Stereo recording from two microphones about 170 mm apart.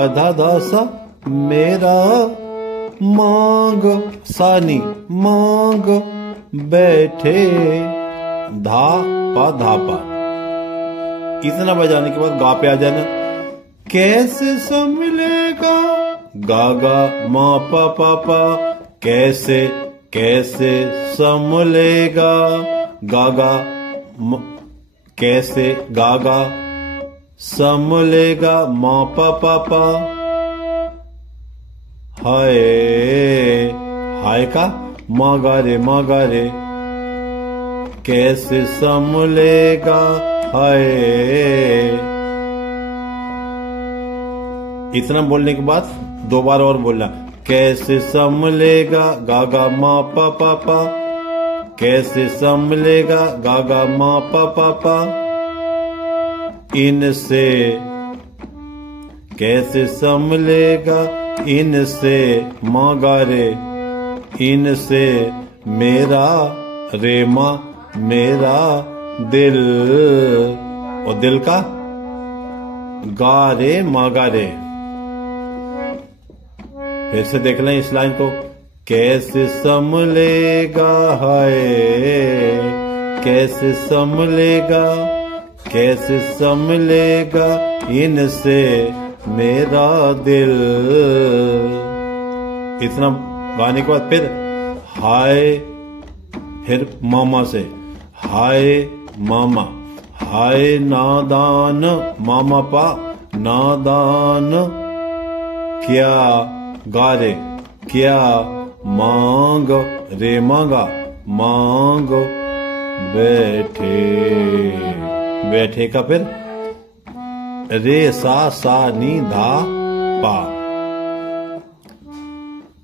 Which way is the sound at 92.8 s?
55° right (ahead or behind).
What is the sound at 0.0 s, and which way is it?
Music, 50° right (ahead or behind).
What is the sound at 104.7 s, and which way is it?
Music, 15° left (ahead or behind).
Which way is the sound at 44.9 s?
50° right (ahead or behind).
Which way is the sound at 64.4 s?
55° right (ahead or behind).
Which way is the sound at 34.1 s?
50° right (ahead or behind).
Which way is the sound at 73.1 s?
55° right (ahead or behind).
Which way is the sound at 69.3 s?
55° right (ahead or behind).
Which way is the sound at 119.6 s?
25° left (ahead or behind).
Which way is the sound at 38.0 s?
50° right (ahead or behind).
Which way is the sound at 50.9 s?
15° left (ahead or behind).